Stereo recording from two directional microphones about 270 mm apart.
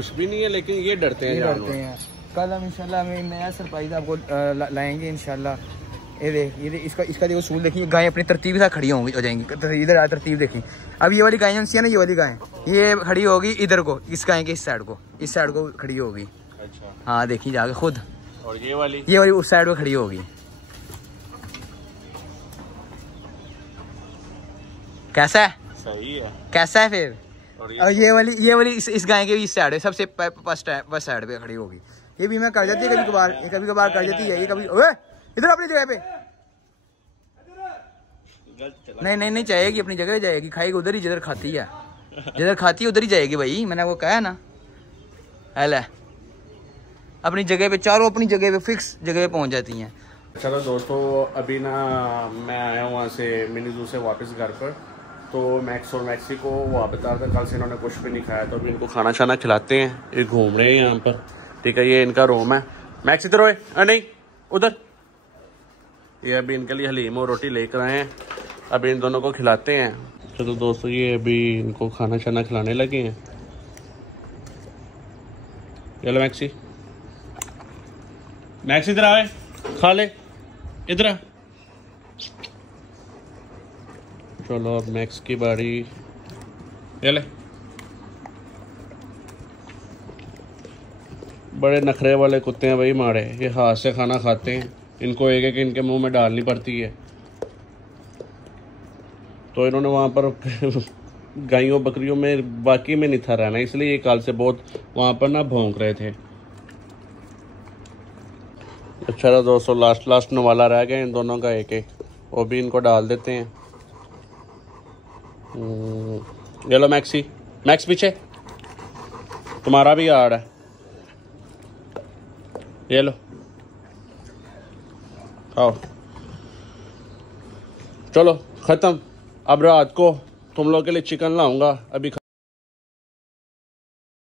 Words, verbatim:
कुछ भी नहीं है, लेकिन ये डरते हैं, डरते हैं। कल हम इंशाल्लाह हमें नया सरप्राइज आपको लाएंगे इंशाल्लाह। ये देख, ये इसका इसका देखो सूल देखिए, गाय अपनी तरतीब से खड़ी होंगी हो जाएंगी। इधर तरतीब देखिए, अब ये वाली गाय है ना, ये वाली गाय ये खड़ी होगी इधर को, इस गाय के इस साइड को, इस साइड को खड़ी होगी। अच्छा हाँ देखिए जाके खुद। और ये वाली ये वाली उस साइड को खड़ी होगी। कैसा है? सही है। कैसा है फिर? और ये, और ये वाली ये वाली इस, इस गाय के भी इस साइड है, सबसे फर्स्ट फर्स्ट साइड पे खड़ी होगी। ये भी मैं कर जाती है कभी कभार, कभी कभार कर जाती है ये कभी। ओए इधर अपनी जगह पे, नहीं नहीं नहीं जाएगी, अपनी जगह जाएगी, खाएगी उधर ही जिधर खाती है, जिधर खाती है उधर ही जाएगी भाई, मैंने वो कहा ना। है अपनी जगह पे, चारों अपनी जगह पे फिक्स जगह पे पहुंच जाती हैं। चलो दोस्तों, अभी ना मैं आया हूँ वहाँ से मिनी जू से वापस घर पर। तो मैक्स और मैक्सी को वो बता रहे थे कल से इन्होंने कुछ भी नहीं खाया, तो अभी इनको खाना शाना खिलाते हैं। ये घूम रहे हैं यहाँ पर, ठीक है। ये इनका रूम है। मैक्स इधर होए, नहीं उधर। ये अभी इनके लिए हलीम और रोटी लेकर आए हैं, अभी इन दोनों को खिलाते हैं। चलो दोस्तों, ये अभी इनको खाना शाना खिलाने लगे हैं। चलो मैक्सी, मैक्स इधर आए, खा ले, इधर आ। चलो अब मैक्स की बारी। ये ले, बड़े नखरे वाले कुत्ते हैं भाई हमारे, ये हाथ से खाना खाते हैं, इनको एक एक इनके मुंह में डालनी पड़ती है। तो इन्होंने वहाँ पर गायों बकरियों में बाकी में नहीं था रहना, इसलिए ये कल से बहुत वहाँ पर ना भौंक रहे थे। अच्छा दोस्तों, लास्ट लास्ट नवाला रह गया इन दोनों का एक एक, वो भी इनको डाल देते हैं। ये लो मैक्सी, मैक्स पीछे, तुम्हारा भी आ रहा है। ये लो आओ, चलो ख़त्म। अब रात को तुम लोग के लिए चिकन लाऊंगा अभी।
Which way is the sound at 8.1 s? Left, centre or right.
Centre.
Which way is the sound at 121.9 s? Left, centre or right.
Centre.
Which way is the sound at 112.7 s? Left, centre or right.
Centre.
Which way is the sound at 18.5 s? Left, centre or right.
Right.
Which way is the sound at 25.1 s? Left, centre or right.
Centre.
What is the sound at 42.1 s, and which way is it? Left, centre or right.
A man's voice, left.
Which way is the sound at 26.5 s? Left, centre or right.
Centre.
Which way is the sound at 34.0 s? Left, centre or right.
Left.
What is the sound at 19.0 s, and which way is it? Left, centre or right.
Speech, centre.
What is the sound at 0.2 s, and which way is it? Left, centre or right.
Speech, right.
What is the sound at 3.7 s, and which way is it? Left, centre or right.
Speech, centre.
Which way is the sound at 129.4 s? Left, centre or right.
Centre.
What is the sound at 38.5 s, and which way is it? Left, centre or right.
Speech, left.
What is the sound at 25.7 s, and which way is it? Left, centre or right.
Speech, right.